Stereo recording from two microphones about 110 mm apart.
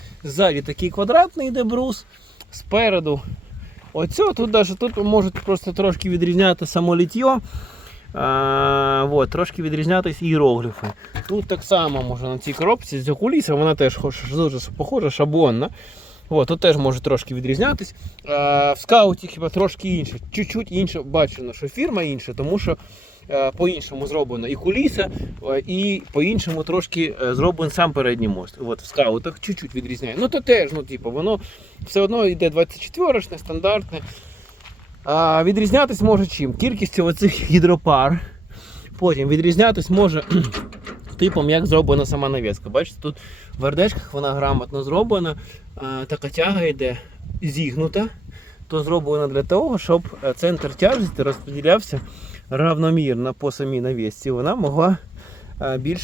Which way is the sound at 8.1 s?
10° right (ahead or behind).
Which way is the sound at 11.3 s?
40° right (ahead or behind).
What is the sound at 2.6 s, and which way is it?
Speech, 25° right (ahead or behind).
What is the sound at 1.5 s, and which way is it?
Speech, 55° right (ahead or behind).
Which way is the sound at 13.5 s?
25° right (ahead or behind).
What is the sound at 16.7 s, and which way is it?
Speech, 25° right (ahead or behind).